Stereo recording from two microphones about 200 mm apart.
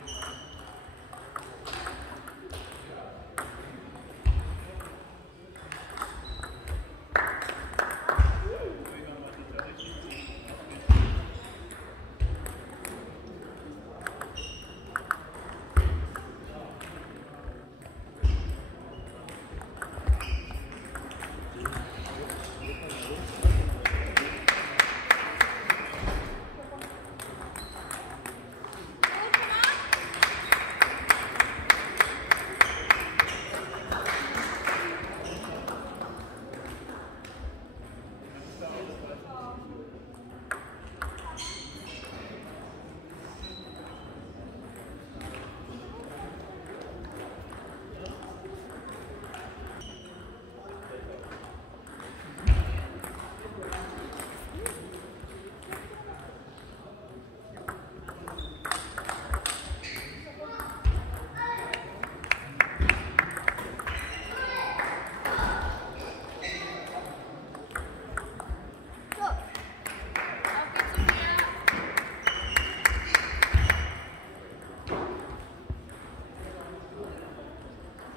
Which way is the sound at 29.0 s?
50° left (ahead or behind).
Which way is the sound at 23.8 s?
50° left (ahead or behind).